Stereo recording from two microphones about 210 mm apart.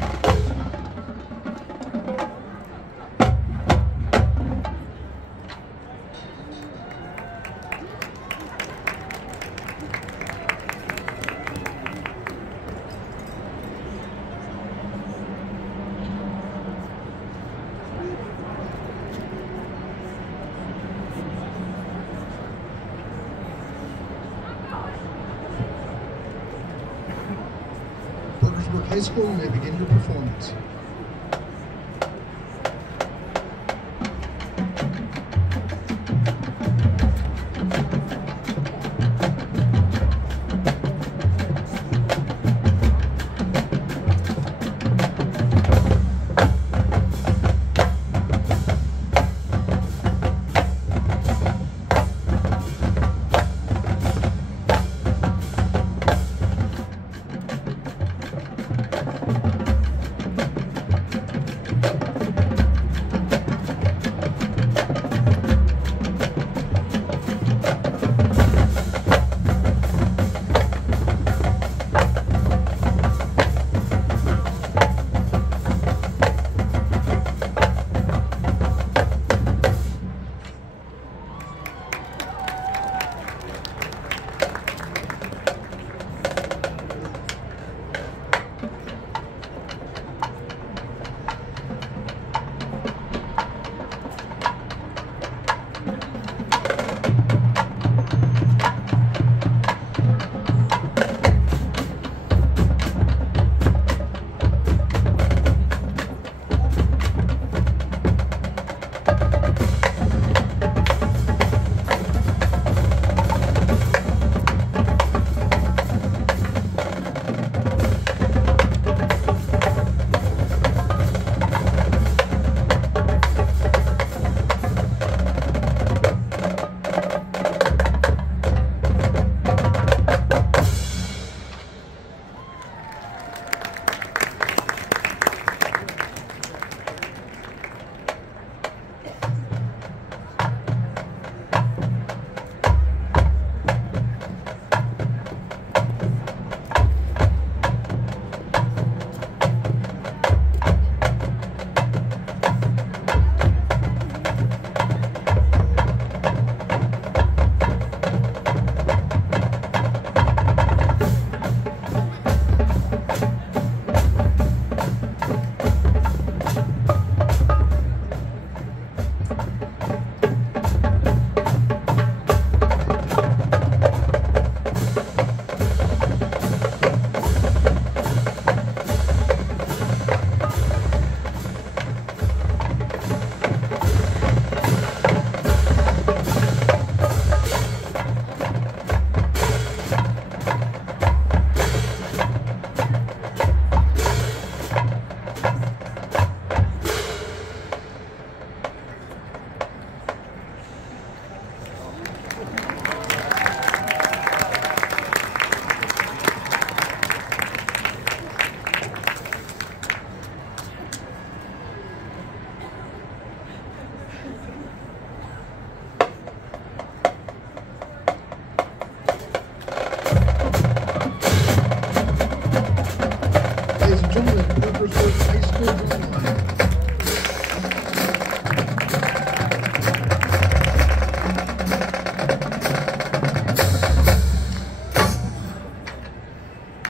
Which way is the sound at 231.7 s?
Centre (ahead or behind).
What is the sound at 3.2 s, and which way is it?
Music, centre (ahead or behind).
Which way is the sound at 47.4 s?
Centre (ahead or behind).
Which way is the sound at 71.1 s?
Centre (ahead or behind).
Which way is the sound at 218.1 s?
Centre (ahead or behind).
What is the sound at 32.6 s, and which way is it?
Music, centre (ahead or behind).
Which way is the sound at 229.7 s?
20° right (ahead or behind).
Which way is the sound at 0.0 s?
Centre (ahead or behind).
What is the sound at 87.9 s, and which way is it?
Tick-tock, centre (ahead or behind).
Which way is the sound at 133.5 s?
40° left (ahead or behind).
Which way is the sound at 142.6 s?
Centre (ahead or behind).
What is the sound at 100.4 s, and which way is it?
Music, centre (ahead or behind).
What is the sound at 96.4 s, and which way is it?
Wood block, centre (ahead or behind).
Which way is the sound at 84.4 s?
Centre (ahead or behind).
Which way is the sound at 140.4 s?
Centre (ahead or behind).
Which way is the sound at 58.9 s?
Centre (ahead or behind).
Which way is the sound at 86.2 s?
Centre (ahead or behind).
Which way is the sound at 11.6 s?
5° right (ahead or behind).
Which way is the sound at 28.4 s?
45° right (ahead or behind).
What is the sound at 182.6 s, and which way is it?
Music, centre (ahead or behind).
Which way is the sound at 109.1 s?
Centre (ahead or behind).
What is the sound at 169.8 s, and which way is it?
Music, centre (ahead or behind).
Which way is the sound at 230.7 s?
Centre (ahead or behind).